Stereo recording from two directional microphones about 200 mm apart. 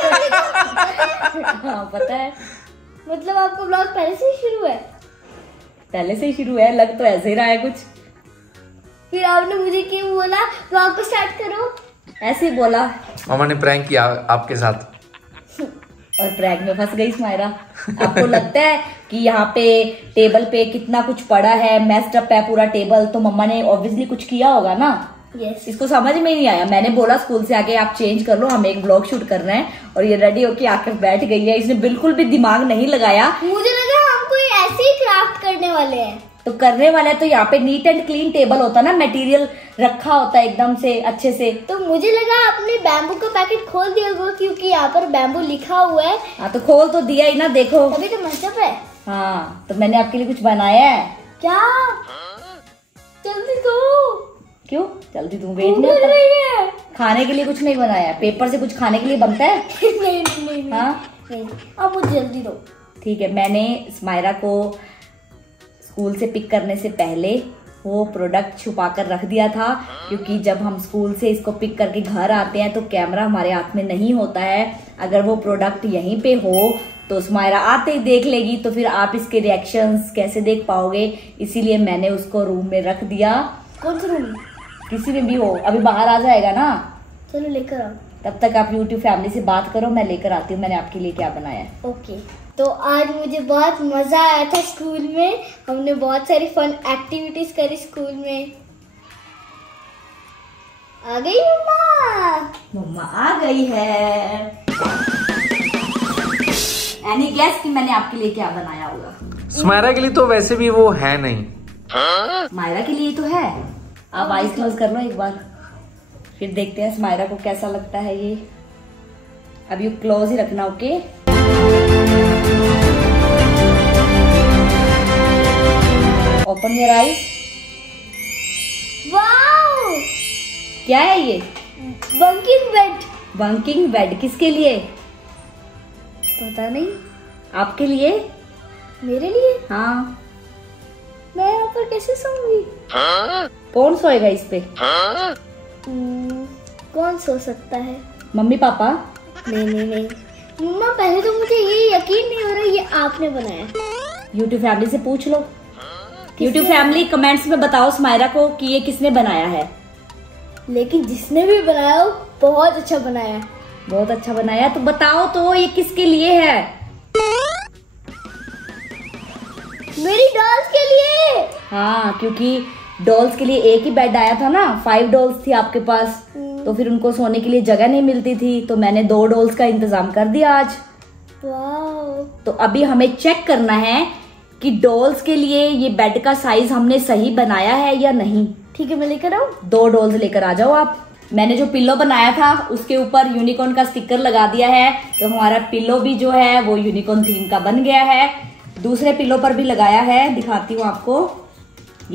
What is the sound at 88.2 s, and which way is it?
A woman's voice, centre (ahead or behind).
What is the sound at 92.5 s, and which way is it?
Speech, 15° right (ahead or behind).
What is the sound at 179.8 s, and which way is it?
Speech, centre (ahead or behind).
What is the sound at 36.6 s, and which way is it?
A woman's voice, centre (ahead or behind).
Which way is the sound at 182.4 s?
5° right (ahead or behind).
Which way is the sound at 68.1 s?
Centre (ahead or behind).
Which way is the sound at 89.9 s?
5° right (ahead or behind).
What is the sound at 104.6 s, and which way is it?
Music, centre (ahead or behind).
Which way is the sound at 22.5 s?
5° right (ahead or behind).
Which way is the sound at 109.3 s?
10° right (ahead or behind).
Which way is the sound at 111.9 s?
Centre (ahead or behind).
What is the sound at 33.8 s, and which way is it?
Child singing, centre (ahead or behind).